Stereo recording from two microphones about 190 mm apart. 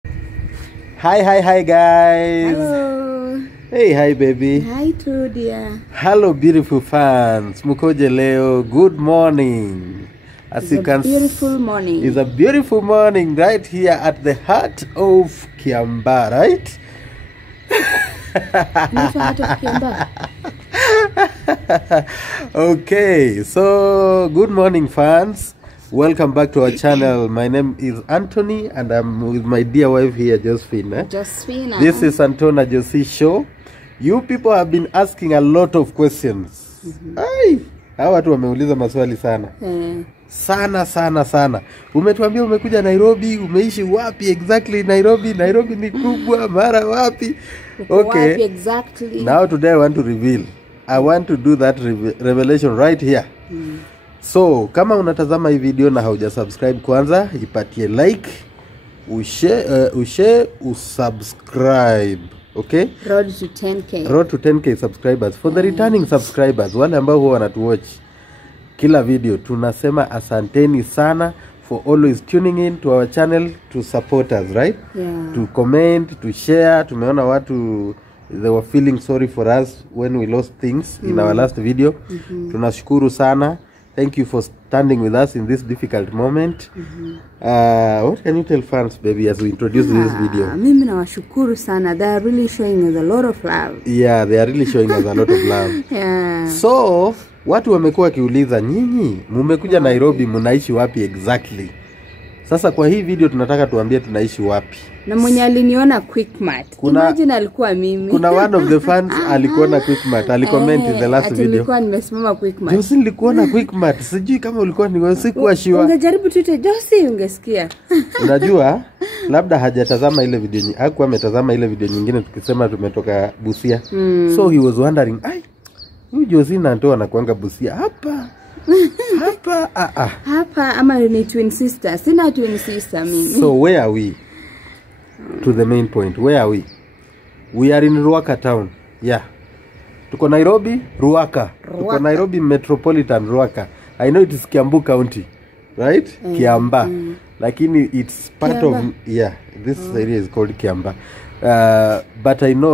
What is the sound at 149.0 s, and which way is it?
Speech, centre (ahead or behind).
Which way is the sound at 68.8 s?
5° left (ahead or behind).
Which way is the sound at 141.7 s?
15° right (ahead or behind).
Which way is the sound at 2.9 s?
10° right (ahead or behind).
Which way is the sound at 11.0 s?
20° right (ahead or behind).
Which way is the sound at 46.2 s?
5° left (ahead or behind).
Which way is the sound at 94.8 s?
15° right (ahead or behind).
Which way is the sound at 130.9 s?
10° right (ahead or behind).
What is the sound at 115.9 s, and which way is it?
A woman's voice, 10° right (ahead or behind).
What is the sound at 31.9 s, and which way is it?
Speech, centre (ahead or behind).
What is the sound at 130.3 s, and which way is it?
A woman's voice, 15° right (ahead or behind).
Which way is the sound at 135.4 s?
10° left (ahead or behind).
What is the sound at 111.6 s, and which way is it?
A woman's voice, 20° right (ahead or behind).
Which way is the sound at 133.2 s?
10° left (ahead or behind).